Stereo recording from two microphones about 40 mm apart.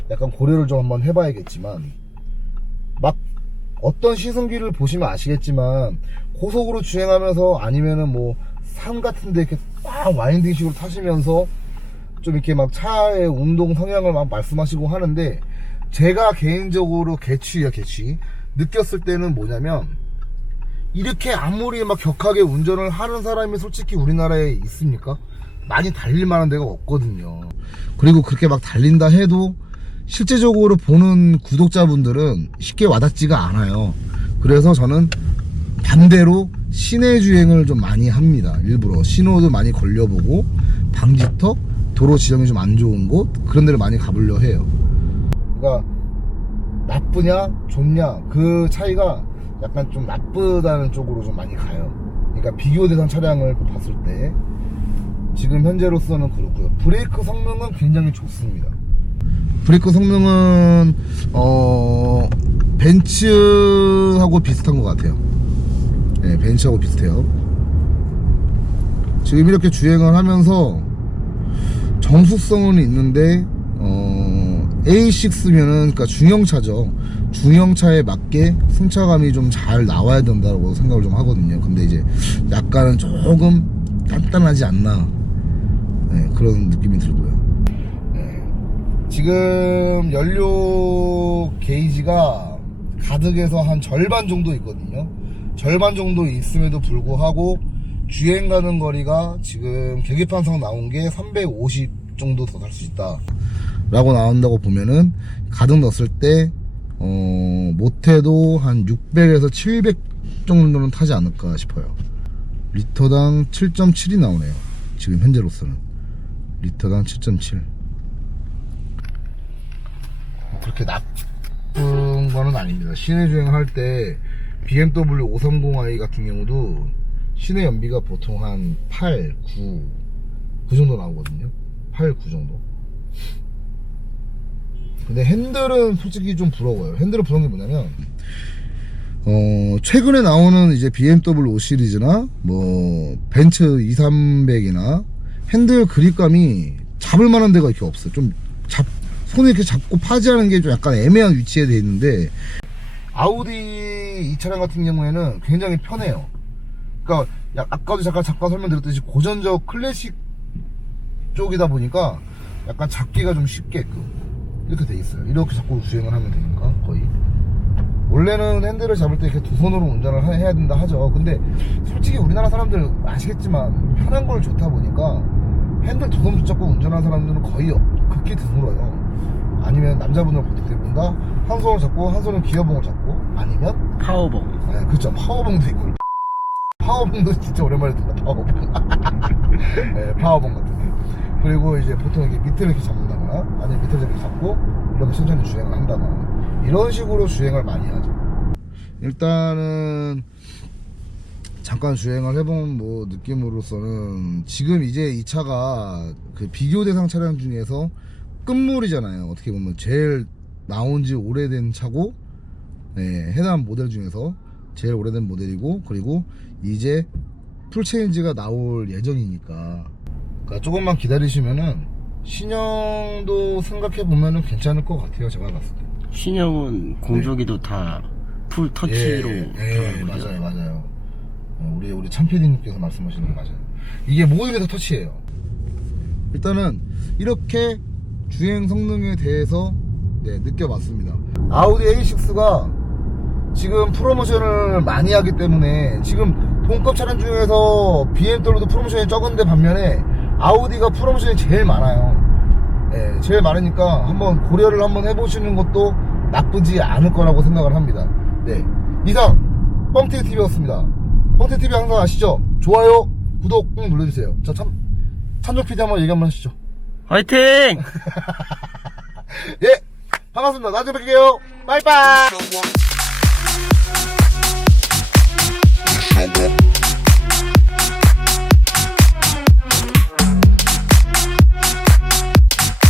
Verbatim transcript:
약간 고려를 좀 한번 해봐야겠지만, 막 어떤 시승기를 보시면 아시겠지만 고속으로 주행하면서 아니면은 뭐 산 같은데 이렇게 딱 와인딩식으로 타시면서 좀 이렇게 막 차의 운동 성향을 막 말씀하시고 하는데, 제가 개인적으로 개취야 개취 느꼈을 때는 뭐냐면, 이렇게 아무리 막 격하게 운전을 하는 사람이 솔직히 우리나라에 있습니까? 많이 달릴 만한 데가 없거든요. 그리고 그렇게 막 달린다 해도 실제적으로 보는 구독자분들은 쉽게 와닿지가 않아요. 그래서 저는 반대로 시내 주행을 좀 많이 합니다. 일부러 신호도 많이 걸려보고, 방지턱, 도로 지형이 좀 안 좋은 곳, 그런 데를 많이 가보려 해요. 그러니까 나쁘냐 좋냐 그 차이가 약간 좀 나쁘다는 쪽으로 좀 많이 가요. 그러니까 비교 대상 차량을 봤을 때 지금 현재로서는 그렇고요. 브레이크 성능은 굉장히 좋습니다. 브레이크 성능은 어 벤츠하고 비슷한 것 같아요. 네, 벤츠하고 비슷해요. 지금 이렇게 주행을 하면서 정수성은 있는데 어 에이 식스면은 그러니까 중형차죠. 중형차에 맞게 승차감이 좀 잘 나와야 된다고 생각을 좀 하거든요. 근데 이제 약간은 조금 단단하지 않나, 네, 그런 느낌이 들고요. 네. 지금 연료 게이지가 가득에서 한 절반 정도 있거든요. 절반 정도 있음에도 불구하고 주행 가는 거리가 지금 계기판상 나온 게 삼백오십 정도 더 갈 수 있다 라고 나온다고 보면은, 가득 넣었을 때 어, 못해도 한 육백에서 칠백 정도는 타지 않을까 싶어요. 리터당 칠 점 칠이 나오네요. 지금 현재로서는 리터당 칠 점 칠. 그렇게 나쁜 거는 아닙니다. 시내 주행을 할 때 비엠더블유 오백삼십 아이 같은 경우도 시내 연비가 보통 한 팔, 구, 그 정도 나오거든요. 팔, 구 정도. 근데 핸들은 솔직히 좀 부러워요. 핸들은 부러운 게 뭐냐면, 어, 최근에 나오는 이제 비엠더블유 오 시리즈나 뭐 벤츠 이삼백이나 핸들 그립감이 잡을 만한 데가 이렇게 없어요. 좀 잡, 손에 이렇게 잡고 파지하는 게 좀 약간 애매한 위치에 돼 있는데, 아우디 이 차량 같은 경우에는 굉장히 편해요. 그러니까 아까도 잠깐 잠깐 설명드렸듯이 고전적 클래식 쪽이다 보니까 약간 잡기가 좀 쉽게끔 이렇게 돼 있어요. 이렇게 자꾸 주행을 하면 되니까. 거의 원래는 핸들을 잡을 때 이렇게 두 손으로 운전을 해야 된다 하죠. 근데 솔직히 우리나라 사람들 아시겠지만 편한 걸 좋다 보니까 핸들 두 손 붙잡고 운전하는 사람들은 거의 극히 드물어요. 아니면 남자분들 보통 대부분 다 한 손을 잡고 한 손은 기어봉을 잡고, 아니면 파워봉. 네, 그렇죠. 파워봉도 있고. 파워봉도 진짜 오랜만에 듣다. 파워봉. 네, 파워봉 같은 게. 그리고 이제 보통 이렇게 밑을 이렇게 잡는다거나, 아니면 밑을 이렇게 잡고 이렇게 천천히 주행을 한다거나, 이런 식으로 주행을 많이 하죠. 일단은 잠깐 주행을 해본 뭐 느낌으로서는, 지금 이제 이 차가 그 비교 대상 차량 중에서 끝물이잖아요. 어떻게 보면 제일 나온 지 오래된 차고, 네, 해당 모델 중에서 제일 오래된 모델이고, 그리고 이제 풀체인지가 나올 예정이니까, 그러니까 조금만 기다리시면은 신형도 생각해보면은 괜찮을 것 같아요. 제가 봤을 때 신형은 공조기도 네. 다 풀 터치로. 예, 예, 맞아요 맞아요. 우리 우리 참피디님께서 말씀하시는 게 맞아요. 이게 모든 게 다 터치예요. 일단은 이렇게 주행 성능에 대해서 네, 느껴봤습니다. 아우디 에이 식스가 지금 프로모션을 많이 하기 때문에, 지금 동급 차량 중에서 비엠더블유도 프로모션이 적은데 반면에 아우디가 프로모션이 제일 많아요. 네, 제일 많으니까 한번 고려를 한번 해보시는 것도 나쁘지 않을 거라고 생각을 합니다. 네, 이상 뻥튀기티비였습니다. 뻥튀기티비 항상 아시죠? 좋아요, 구독 꼭 눌러주세요. 자, 참 찬조피디 한번 얘기 한번 하시죠. 화이팅! 예, 반갑습니다. 나중에 뵐게요. 빠이빠이.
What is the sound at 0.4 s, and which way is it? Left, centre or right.
Speech, centre.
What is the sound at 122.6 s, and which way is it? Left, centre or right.
Speech, left.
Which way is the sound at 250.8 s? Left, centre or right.
Centre.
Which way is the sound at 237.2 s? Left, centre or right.
Centre.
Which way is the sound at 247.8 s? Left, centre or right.
Left.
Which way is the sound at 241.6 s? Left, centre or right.
Centre.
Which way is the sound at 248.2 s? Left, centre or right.
Centre.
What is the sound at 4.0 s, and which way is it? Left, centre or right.
Speech, centre.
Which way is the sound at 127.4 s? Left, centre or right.
Centre.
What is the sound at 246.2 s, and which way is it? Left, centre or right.
Speech, centre.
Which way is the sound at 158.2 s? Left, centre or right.
Left.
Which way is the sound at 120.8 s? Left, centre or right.
Right.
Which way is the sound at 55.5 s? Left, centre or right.
Centre.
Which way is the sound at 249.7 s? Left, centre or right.
Left.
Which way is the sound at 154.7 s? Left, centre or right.
Left.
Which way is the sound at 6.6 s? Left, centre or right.
Right.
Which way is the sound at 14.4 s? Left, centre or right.
Centre.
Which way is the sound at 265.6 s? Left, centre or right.
Centre.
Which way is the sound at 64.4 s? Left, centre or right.
Centre.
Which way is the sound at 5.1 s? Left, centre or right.
Centre.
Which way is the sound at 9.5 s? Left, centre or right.
Centre.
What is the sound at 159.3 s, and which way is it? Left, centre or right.
Speech, left.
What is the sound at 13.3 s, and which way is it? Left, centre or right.
Speech, right.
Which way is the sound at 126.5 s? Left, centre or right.
Left.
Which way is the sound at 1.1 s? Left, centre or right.
Right.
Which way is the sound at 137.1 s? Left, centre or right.
Centre.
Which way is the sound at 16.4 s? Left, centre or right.
Right.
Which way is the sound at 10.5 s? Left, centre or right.
Centre.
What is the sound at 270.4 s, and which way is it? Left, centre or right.
Speech, centre.